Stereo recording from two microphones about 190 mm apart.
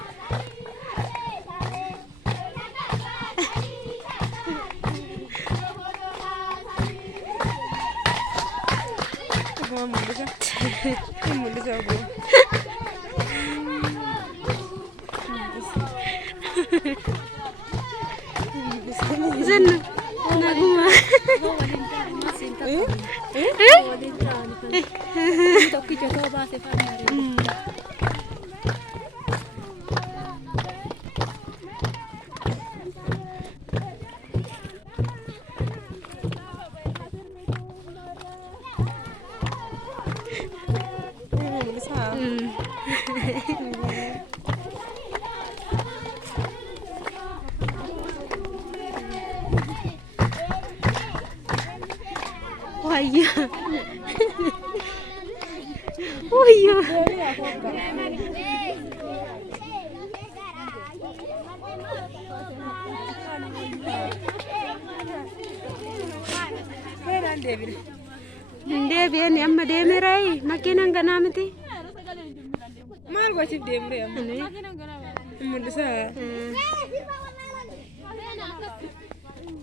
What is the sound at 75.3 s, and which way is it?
A woman's voice, 60° left (ahead or behind).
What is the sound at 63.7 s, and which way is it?
Music, 10° right (ahead or behind).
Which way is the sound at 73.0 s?
70° left (ahead or behind).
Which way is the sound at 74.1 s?
Centre (ahead or behind).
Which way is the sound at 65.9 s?
5° left (ahead or behind).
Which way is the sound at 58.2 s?
10° left (ahead or behind).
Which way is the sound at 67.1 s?
45° left (ahead or behind).